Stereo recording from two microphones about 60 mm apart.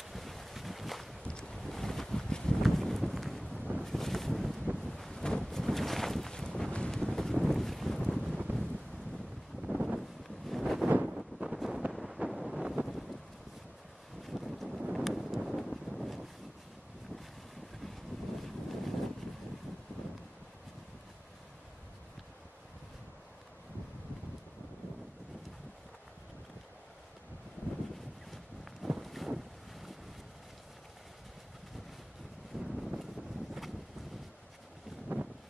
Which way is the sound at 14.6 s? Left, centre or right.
Centre.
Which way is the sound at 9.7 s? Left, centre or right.
Right.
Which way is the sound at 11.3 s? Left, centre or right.
Centre.